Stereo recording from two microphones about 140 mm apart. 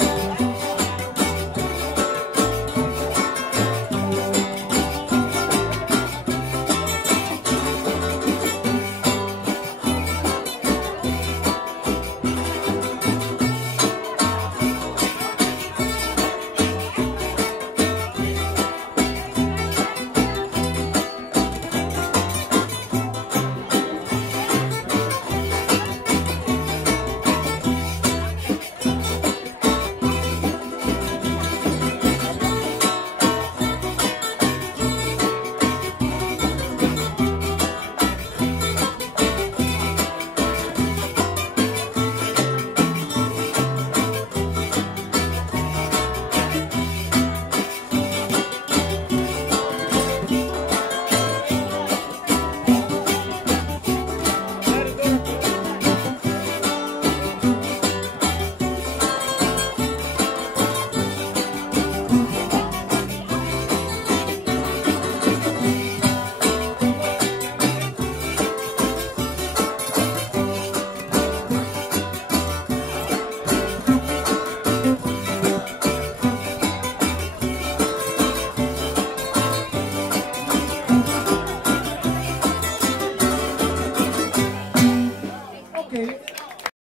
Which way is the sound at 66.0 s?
40° right (ahead or behind).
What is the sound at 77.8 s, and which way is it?
Music, 30° right (ahead or behind).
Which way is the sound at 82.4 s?
30° right (ahead or behind).